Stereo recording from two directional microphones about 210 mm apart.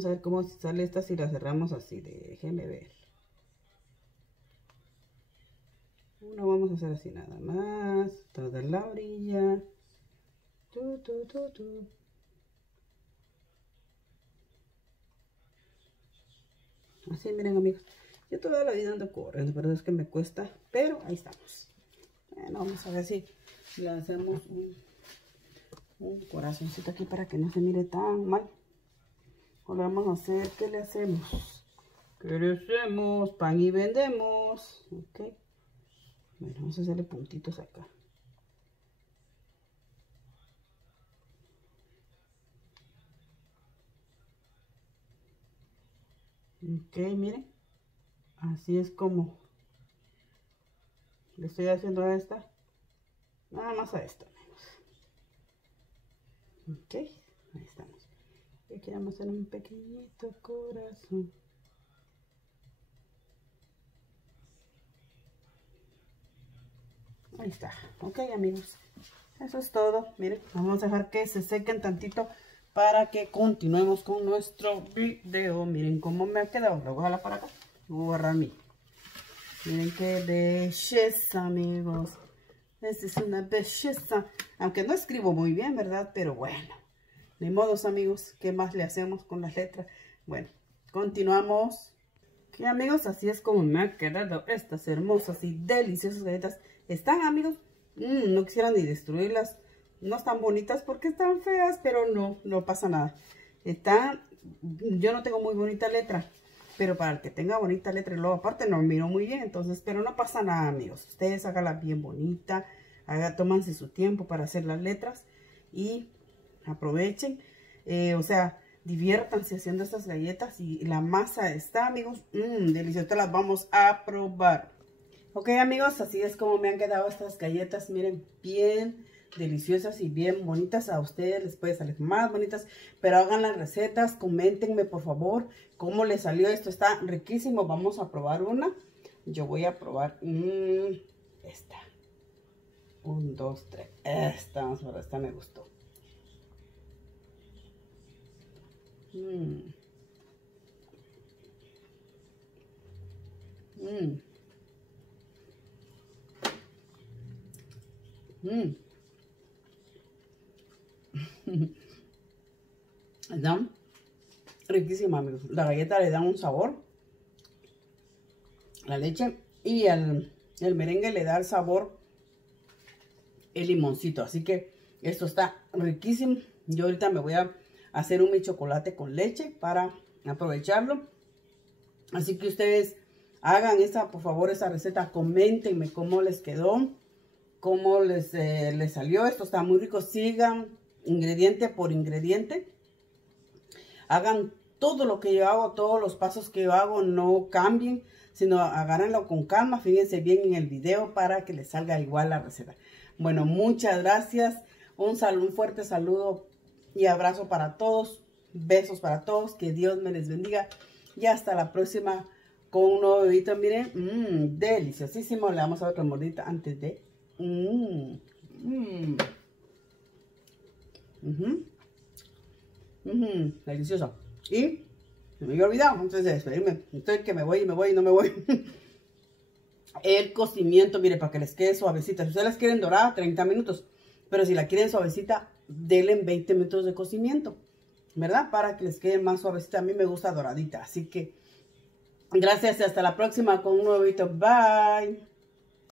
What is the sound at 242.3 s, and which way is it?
Speech, centre (ahead or behind).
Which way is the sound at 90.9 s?
15° left (ahead or behind).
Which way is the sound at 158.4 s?
Centre (ahead or behind).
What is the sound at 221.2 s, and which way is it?
Speech, centre (ahead or behind).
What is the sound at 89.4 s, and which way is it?
Speech, 15° left (ahead or behind).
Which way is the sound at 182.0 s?
Centre (ahead or behind).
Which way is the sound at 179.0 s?
Centre (ahead or behind).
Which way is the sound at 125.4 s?
5° left (ahead or behind).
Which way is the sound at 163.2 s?
Centre (ahead or behind).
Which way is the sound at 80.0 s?
15° left (ahead or behind).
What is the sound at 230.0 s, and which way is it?
Speech, centre (ahead or behind).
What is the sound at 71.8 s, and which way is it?
Speech, 5° left (ahead or behind).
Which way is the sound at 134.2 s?
Centre (ahead or behind).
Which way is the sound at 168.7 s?
Centre (ahead or behind).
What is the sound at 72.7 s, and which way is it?
Speech, 25° left (ahead or behind).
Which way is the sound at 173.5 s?
Centre (ahead or behind).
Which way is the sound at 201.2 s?
Centre (ahead or behind).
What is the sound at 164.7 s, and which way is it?
Speech, centre (ahead or behind).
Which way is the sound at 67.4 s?
10° left (ahead or behind).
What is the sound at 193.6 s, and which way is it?
Speech, centre (ahead or behind).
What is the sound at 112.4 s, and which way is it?
Speech, 15° left (ahead or behind).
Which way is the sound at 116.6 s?
10° left (ahead or behind).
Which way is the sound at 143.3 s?
Centre (ahead or behind).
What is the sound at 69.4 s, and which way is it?
Speech, 15° left (ahead or behind).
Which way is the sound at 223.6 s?
Centre (ahead or behind).